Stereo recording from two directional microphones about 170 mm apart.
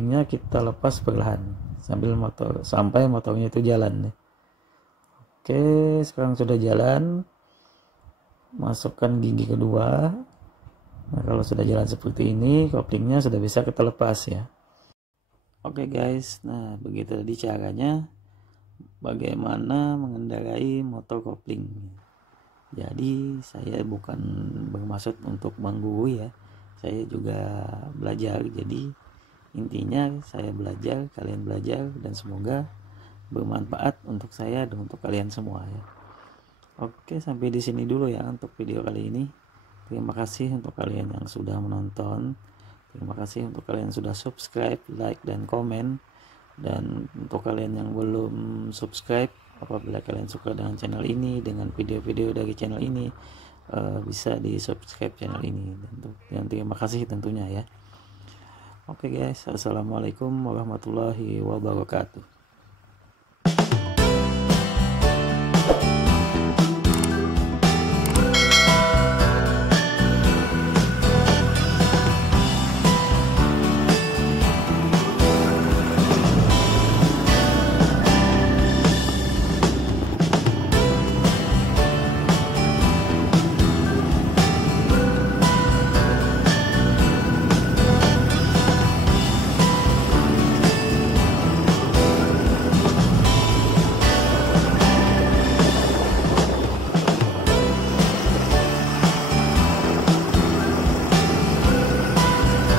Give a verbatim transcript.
kita lepas perlahan sambil motor sampai motornya itu jalan. Oke, sekarang sudah jalan. Masukkan gigi kedua. Nah, kalau sudah jalan seperti ini, koplingnya sudah bisa kita lepas ya. Oke guys, nah begitu tadi caranya bagaimana mengendarai motor kopling. Jadi saya bukan bermaksud untuk menggurui ya, saya juga belajar. Jadi intinya saya belajar, kalian belajar, dan semoga bermanfaat untuk saya dan untuk kalian semua ya. Oke, sampai di sini dulu ya untuk video kali ini. Terima kasih untuk kalian yang sudah menonton. Terima kasih untuk kalian yang sudah subscribe, like, dan komen. Dan untuk kalian yang belum subscribe, apabila kalian suka dengan channel ini, dengan video-video dari channel ini, uh, bisa di subscribe channel ini. Dan terima kasih tentunya ya. Oke guys, assalamualaikum warahmatullahi wabarakatuh.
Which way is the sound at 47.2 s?
35° right (ahead or behind).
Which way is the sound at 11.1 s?
25° right (ahead or behind).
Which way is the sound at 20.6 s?
35° right (ahead or behind).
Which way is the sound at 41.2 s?
35° right (ahead or behind).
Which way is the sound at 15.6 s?
35° right (ahead or behind).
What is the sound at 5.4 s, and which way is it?
Speech, 25° right (ahead or behind).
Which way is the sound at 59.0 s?
40° right (ahead or behind).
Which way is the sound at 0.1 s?
30° right (ahead or behind).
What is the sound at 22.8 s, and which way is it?
Speech, 35° right (ahead or behind).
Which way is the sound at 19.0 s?
35° right (ahead or behind).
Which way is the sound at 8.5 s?
30° right (ahead or behind).